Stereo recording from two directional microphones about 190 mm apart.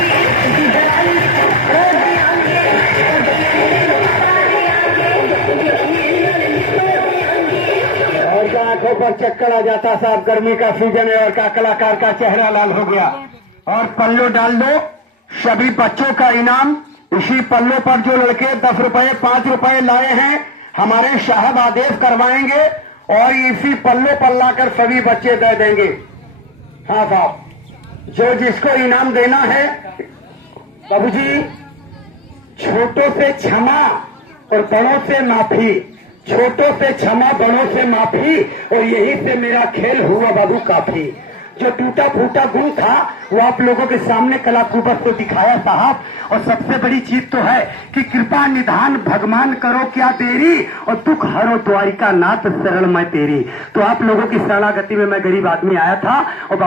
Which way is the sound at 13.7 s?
25° left (ahead or behind).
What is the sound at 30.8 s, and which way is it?
A man's voice, 50° left (ahead or behind).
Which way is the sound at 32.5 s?
55° left (ahead or behind).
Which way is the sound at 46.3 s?
25° left (ahead or behind).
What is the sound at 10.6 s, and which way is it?
A man's voice, 40° left (ahead or behind).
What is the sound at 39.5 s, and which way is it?
Speech, 45° left (ahead or behind).